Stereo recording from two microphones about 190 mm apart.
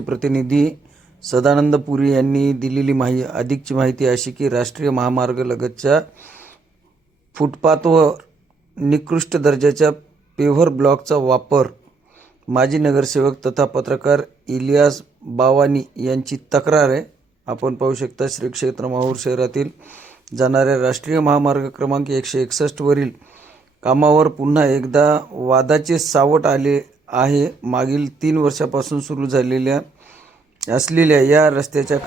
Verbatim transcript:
प्रतिनिधी सदानंद पुरी यांनी दिलेली माहिती अधिकची माहिती अशी की राष्ट्रीय महामार्ग लगतच्या फुटपाथवर निकृष्ट दर्जाच्या पेव्हर ब्लॉकचा वापर माजी नगरसेवक तथा पत्रकार इलियास बावानी यांची तक्रार आहे। आपण पाहू शकता श्री क्षेत्र माहूर शहरातील जाणाऱ्या राष्ट्रीय महामार्ग क्रमांक एकशे एकसष्ट वरील कामावर पुन्हा एकदा वादाचे सावट आले आहे। मागील तीन वर्षापासून सुरू झालेल्या असलेल्या या रस्त्याच्या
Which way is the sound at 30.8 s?
5° right (ahead or behind).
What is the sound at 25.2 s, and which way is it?
Speech, 20° right (ahead or behind).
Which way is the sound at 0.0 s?
Centre (ahead or behind).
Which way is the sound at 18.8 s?
20° right (ahead or behind).